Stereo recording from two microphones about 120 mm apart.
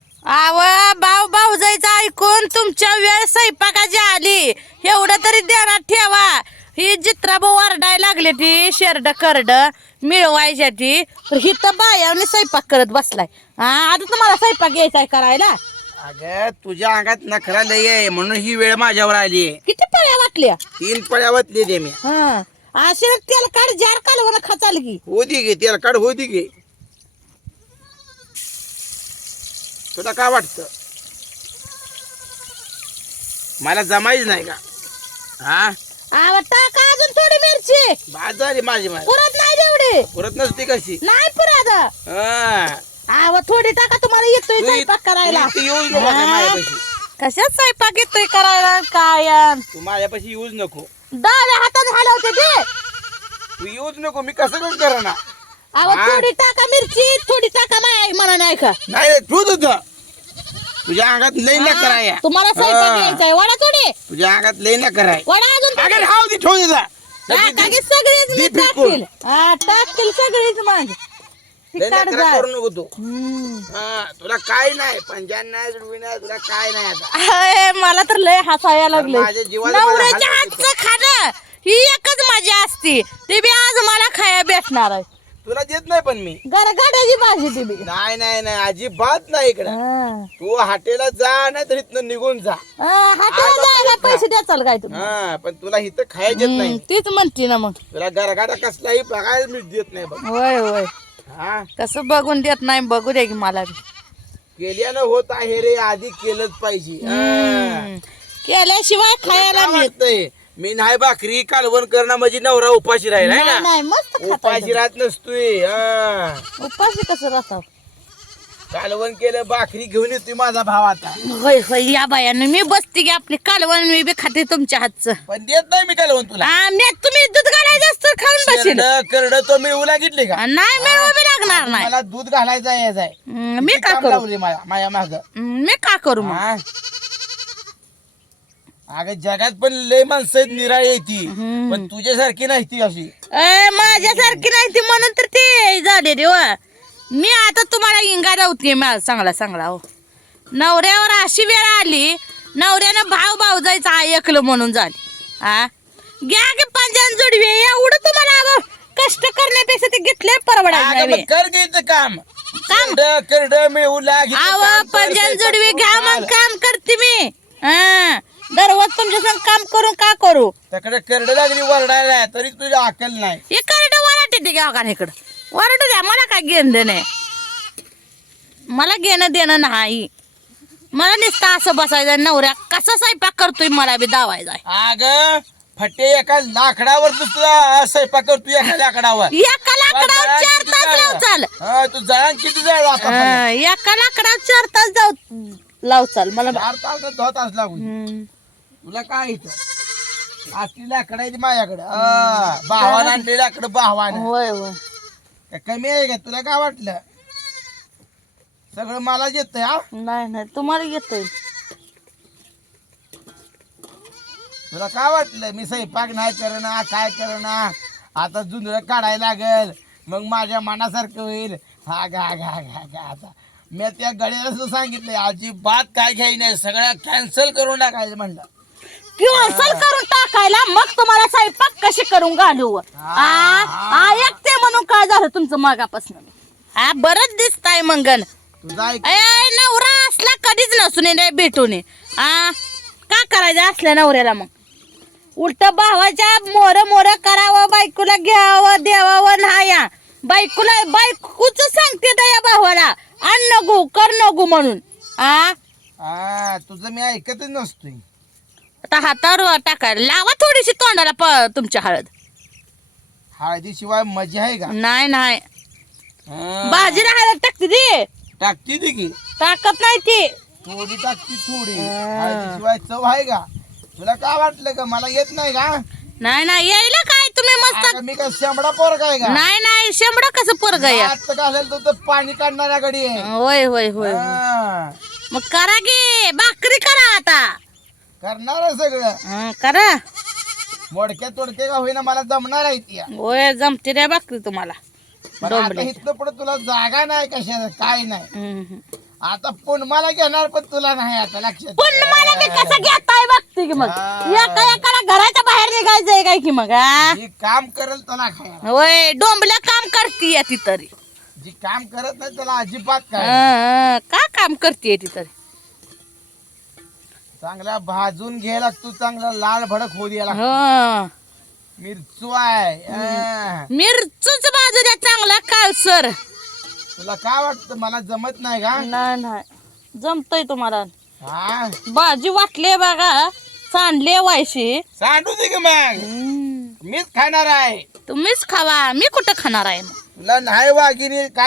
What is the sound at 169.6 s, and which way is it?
Speech, 10° right (ahead or behind).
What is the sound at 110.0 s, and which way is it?
Speech, 40° right (ahead or behind).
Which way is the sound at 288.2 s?
35° right (ahead or behind).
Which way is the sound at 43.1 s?
75° left (ahead or behind).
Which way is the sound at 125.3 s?
40° right (ahead or behind).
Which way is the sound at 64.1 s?
60° right (ahead or behind).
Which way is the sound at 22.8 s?
90° left.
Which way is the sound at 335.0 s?
65° right (ahead or behind).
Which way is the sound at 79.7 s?
Centre (ahead or behind).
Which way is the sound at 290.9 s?
35° right (ahead or behind).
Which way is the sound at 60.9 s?
65° right (ahead or behind).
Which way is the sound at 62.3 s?
50° left (ahead or behind).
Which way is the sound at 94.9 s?
10° left (ahead or behind).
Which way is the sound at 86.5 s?
55° left (ahead or behind).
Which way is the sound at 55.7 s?
45° left (ahead or behind).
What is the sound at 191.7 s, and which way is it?
Speech, 35° right (ahead or behind).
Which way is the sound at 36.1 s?
85° left.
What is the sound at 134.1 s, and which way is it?
Speech, 30° right (ahead or behind).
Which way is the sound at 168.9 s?
35° left (ahead or behind).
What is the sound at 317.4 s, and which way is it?
Speech, 30° right (ahead or behind).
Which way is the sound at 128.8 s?
35° right (ahead or behind).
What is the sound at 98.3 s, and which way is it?
A man's voice, 55° right (ahead or behind).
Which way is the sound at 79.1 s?
35° right (ahead or behind).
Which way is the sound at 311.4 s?
30° right (ahead or behind).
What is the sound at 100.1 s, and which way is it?
Speech, centre (ahead or behind).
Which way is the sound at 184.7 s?
45° right (ahead or behind).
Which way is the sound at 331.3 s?
40° right (ahead or behind).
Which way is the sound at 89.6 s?
50° left (ahead or behind).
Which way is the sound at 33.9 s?
15° right (ahead or behind).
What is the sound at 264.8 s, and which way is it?
A woman's voice, centre (ahead or behind).